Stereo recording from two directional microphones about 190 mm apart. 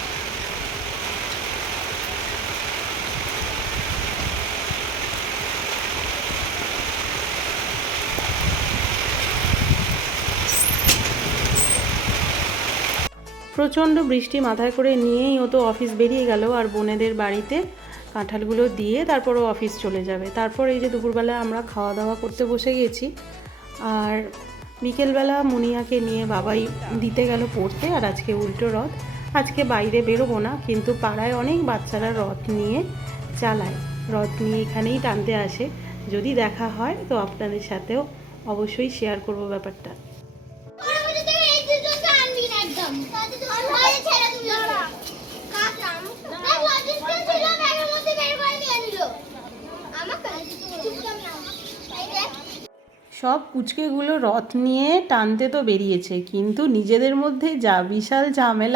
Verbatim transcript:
প্রচণ্ড বৃষ্টি মাথায় করে নিয়েই ও তো অফিস বেরিয়ে গেল, আর বোনেদের বাড়িতে কাঁঠালগুলো দিয়ে তারপর ও অফিস চলে যাবে। তারপর এই যে দুপুরবেলা আমরা খাওয়া দাওয়া করতে বসে গেছি, আর বিকেলবেলা মুনিয়াকে নিয়ে বাবাই দিতে গেল পড়তে। আর আজকে উল্টো রথ, আজকে বাইরে বেরোবো না, কিন্তু পাড়ায় অনেক বাচ্চারা রথ নিয়ে চালায়, রথ নিয়ে এখানেই টানতে আসে। যদি দেখা হয় তো আপনাদের সাথেও অবশ্যই শেয়ার করব ব্যাপারটা। সব কুচকেগুলো রথ নিয়ে টানতে তো বেরিয়েছে, কিন্তু নিজেদের মধ্যে যা বিশাল ঝামেলা।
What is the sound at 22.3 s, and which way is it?
A woman's voice, 20° right (ahead or behind).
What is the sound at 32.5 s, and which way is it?
A woman's voice, centre (ahead or behind).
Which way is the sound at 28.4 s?
Centre (ahead or behind).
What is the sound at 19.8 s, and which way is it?
Speech, centre (ahead or behind).